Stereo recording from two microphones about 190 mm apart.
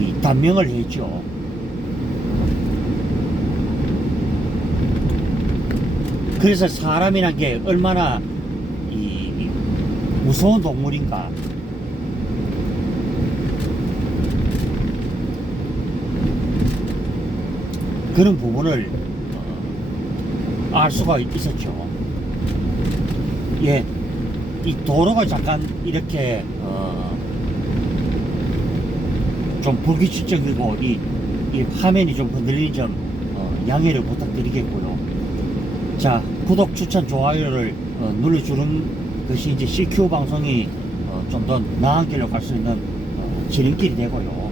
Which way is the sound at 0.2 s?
25° right (ahead or behind).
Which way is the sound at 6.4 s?
25° right (ahead or behind).